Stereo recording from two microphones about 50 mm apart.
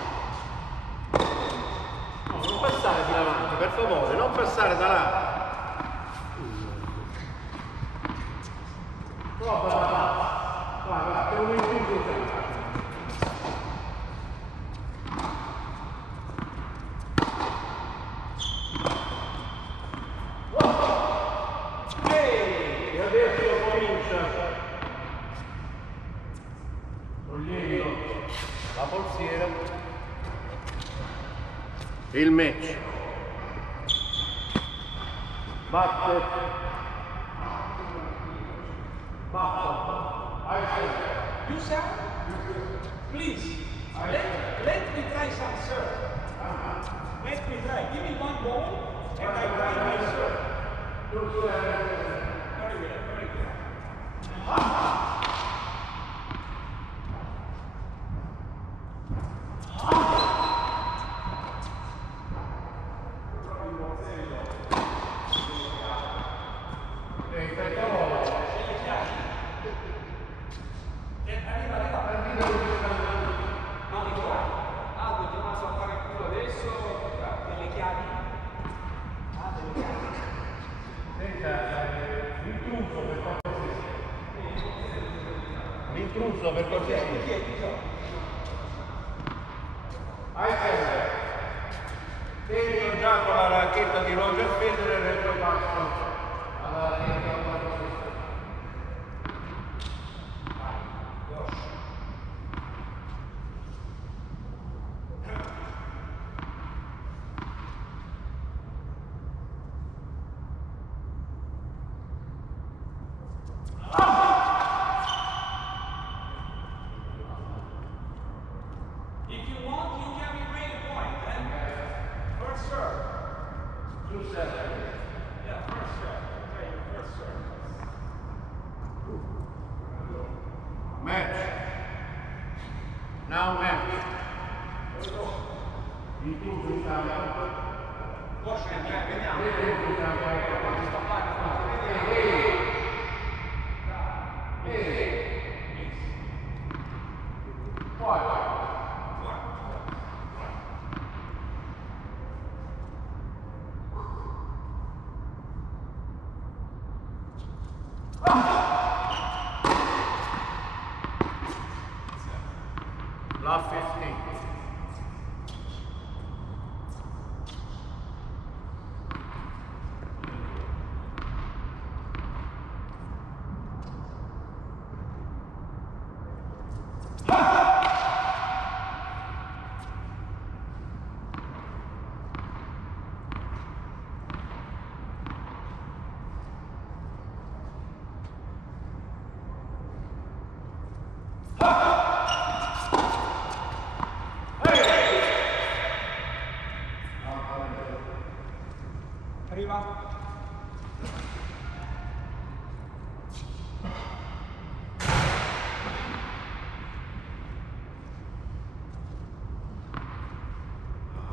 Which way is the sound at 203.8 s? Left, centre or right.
Left.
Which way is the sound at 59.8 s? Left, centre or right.
Left.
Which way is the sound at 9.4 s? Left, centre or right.
Centre.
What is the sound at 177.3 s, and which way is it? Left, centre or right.
Basketball bounce, centre.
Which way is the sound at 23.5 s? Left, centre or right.
Left.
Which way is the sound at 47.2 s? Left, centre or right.
Left.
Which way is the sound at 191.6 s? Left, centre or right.
Left.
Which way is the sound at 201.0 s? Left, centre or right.
Centre.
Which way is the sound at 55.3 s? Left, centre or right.
Centre.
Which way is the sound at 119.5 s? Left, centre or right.
Left.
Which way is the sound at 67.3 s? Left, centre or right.
Left.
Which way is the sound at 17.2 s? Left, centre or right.
Left.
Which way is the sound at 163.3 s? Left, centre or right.
Centre.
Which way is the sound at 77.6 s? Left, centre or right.
Left.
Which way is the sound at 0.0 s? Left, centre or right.
Left.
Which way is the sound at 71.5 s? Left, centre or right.
Left.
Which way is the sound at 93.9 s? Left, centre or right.
Left.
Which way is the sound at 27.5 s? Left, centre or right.
Left.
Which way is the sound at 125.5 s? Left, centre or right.
Centre.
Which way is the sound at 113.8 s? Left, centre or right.
Left.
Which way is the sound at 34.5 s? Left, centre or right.
Left.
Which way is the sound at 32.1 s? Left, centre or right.
Centre.